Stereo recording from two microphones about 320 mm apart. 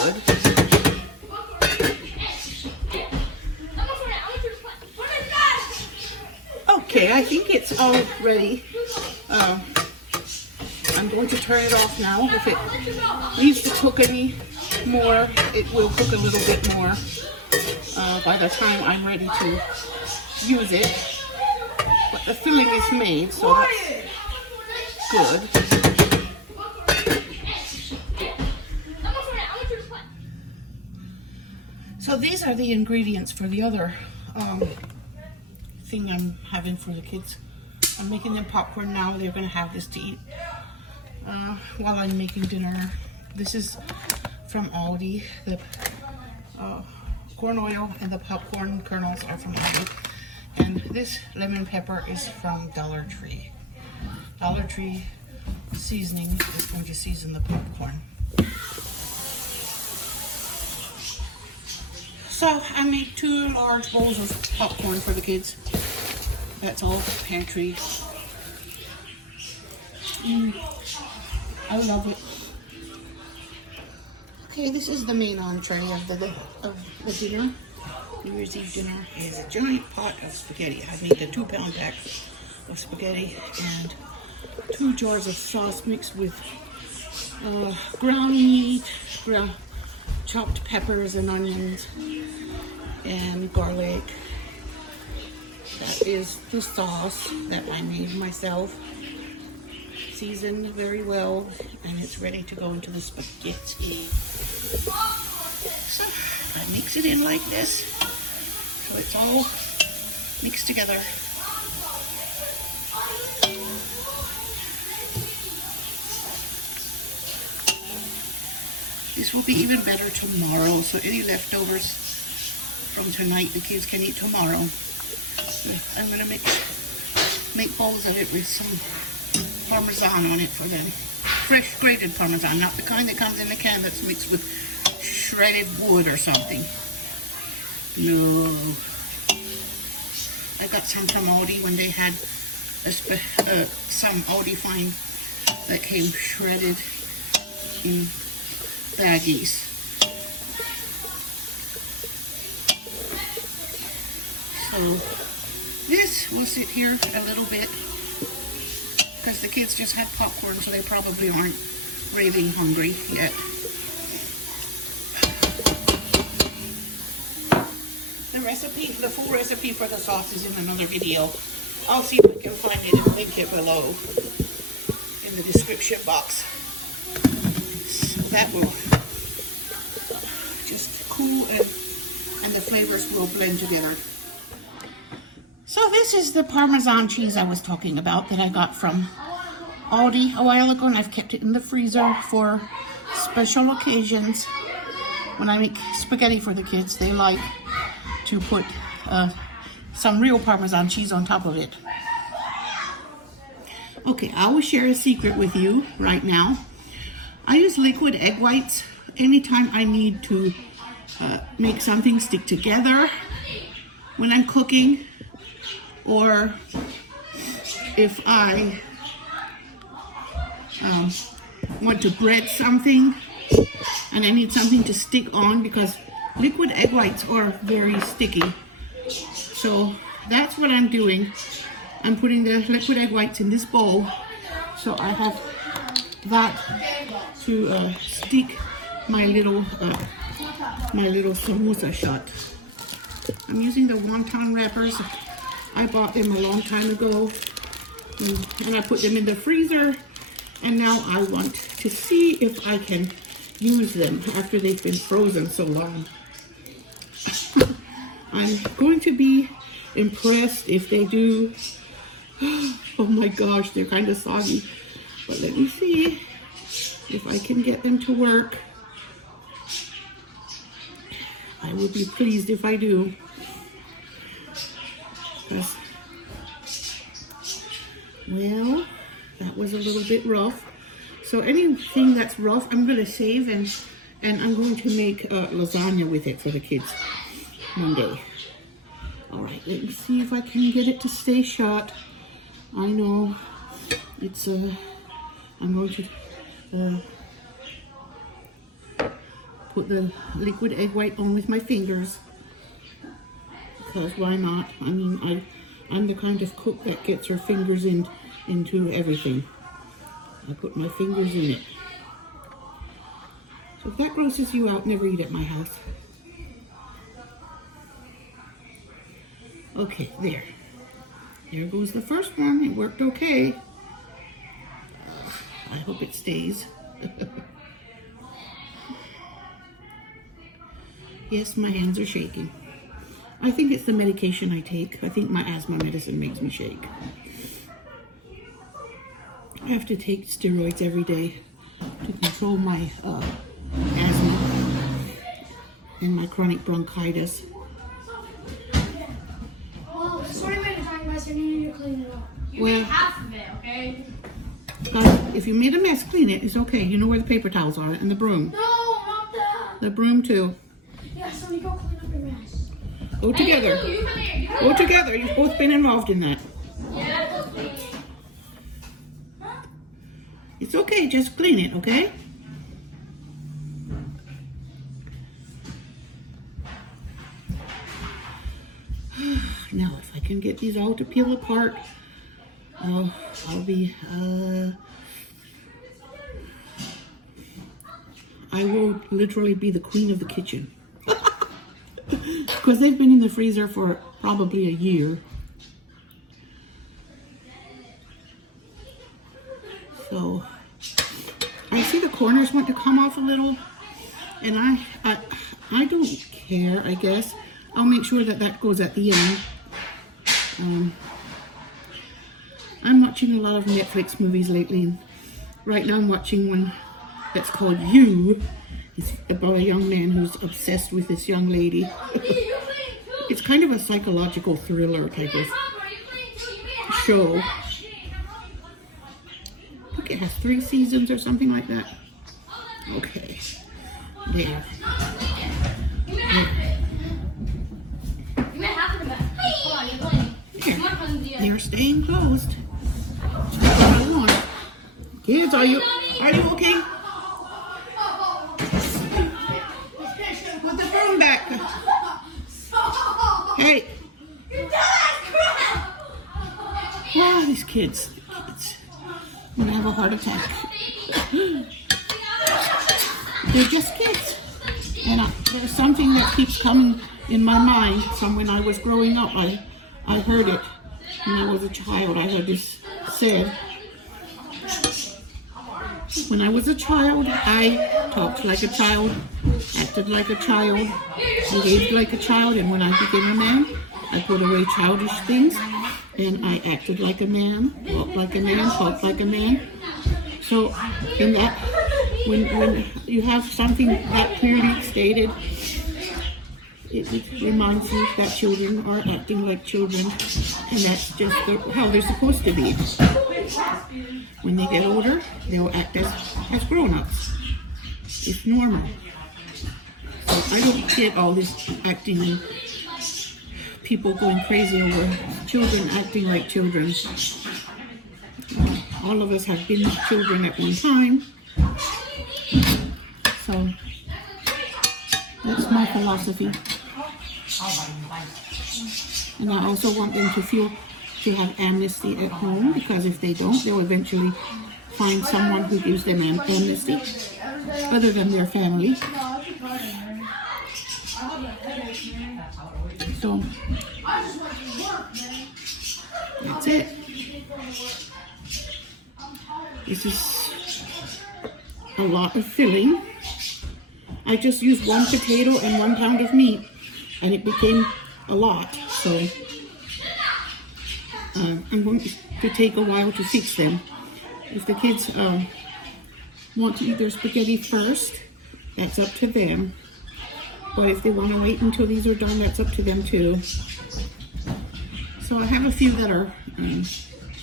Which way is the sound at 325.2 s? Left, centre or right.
Right.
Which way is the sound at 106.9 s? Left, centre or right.
Right.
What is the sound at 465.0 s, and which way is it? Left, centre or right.
Speech, centre.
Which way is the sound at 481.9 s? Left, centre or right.
Right.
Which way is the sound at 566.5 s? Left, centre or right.
Centre.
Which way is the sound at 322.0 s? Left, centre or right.
Right.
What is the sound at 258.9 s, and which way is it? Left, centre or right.
Speech, right.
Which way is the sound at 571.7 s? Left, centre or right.
Right.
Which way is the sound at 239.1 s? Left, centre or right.
Right.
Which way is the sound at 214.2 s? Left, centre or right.
Right.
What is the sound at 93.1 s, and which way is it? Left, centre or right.
Speech, centre.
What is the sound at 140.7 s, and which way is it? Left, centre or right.
Speech, right.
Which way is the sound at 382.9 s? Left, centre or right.
Right.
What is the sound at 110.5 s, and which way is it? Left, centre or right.
Speech, right.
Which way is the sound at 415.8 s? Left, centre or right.
Right.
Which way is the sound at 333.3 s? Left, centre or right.
Right.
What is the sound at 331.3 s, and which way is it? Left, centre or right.
Speech, right.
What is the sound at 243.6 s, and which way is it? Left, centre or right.
Speech, right.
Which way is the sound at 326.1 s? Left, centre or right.
Right.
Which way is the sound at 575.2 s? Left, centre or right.
Right.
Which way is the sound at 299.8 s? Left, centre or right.
Right.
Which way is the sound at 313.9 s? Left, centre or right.
Right.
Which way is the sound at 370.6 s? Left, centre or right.
Right.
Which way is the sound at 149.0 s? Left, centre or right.
Right.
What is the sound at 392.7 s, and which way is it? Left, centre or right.
Speech, centre.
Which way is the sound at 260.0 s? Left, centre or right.
Right.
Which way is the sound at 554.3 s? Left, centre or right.
Right.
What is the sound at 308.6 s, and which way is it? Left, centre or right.
Speech, centre.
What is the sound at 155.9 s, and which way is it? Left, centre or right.
Speech, right.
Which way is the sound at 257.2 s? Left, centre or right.
Right.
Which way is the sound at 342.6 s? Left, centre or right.
Centre.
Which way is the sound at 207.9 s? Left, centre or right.
Right.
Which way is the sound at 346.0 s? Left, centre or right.
Centre.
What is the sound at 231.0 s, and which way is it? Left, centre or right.
Speech, right.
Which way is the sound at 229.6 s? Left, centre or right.
Right.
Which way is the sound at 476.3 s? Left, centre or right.
Right.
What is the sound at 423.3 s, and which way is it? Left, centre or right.
Speech, right.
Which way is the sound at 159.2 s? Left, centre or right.
Right.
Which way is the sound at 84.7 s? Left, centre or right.
Centre.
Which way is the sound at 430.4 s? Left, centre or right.
Right.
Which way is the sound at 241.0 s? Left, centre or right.
Right.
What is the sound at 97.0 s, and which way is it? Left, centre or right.
Speech, centre.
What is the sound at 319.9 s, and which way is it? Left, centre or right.
Speech, right.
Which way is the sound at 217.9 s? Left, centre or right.
Right.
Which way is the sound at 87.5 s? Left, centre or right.
Centre.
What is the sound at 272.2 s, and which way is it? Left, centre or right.
Speech, right.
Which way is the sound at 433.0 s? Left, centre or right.
Right.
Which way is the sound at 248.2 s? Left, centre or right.
Centre.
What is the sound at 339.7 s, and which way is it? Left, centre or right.
Speech, right.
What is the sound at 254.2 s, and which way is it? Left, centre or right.
Speech, centre.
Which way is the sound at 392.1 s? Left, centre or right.
Centre.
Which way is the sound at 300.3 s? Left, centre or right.
Right.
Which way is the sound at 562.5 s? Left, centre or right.
Right.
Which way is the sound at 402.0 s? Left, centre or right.
Right.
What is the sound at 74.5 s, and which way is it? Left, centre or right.
Speech, centre.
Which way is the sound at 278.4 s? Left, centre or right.
Right.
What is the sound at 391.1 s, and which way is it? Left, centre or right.
Hiccup, centre.